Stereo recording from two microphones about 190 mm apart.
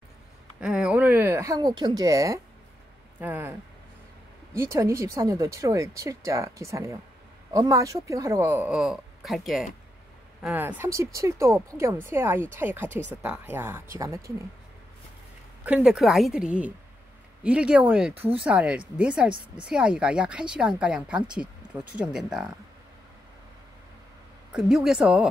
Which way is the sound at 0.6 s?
5° right (ahead or behind).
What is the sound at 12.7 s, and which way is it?
Speech, 10° right (ahead or behind).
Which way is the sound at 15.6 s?
5° right (ahead or behind).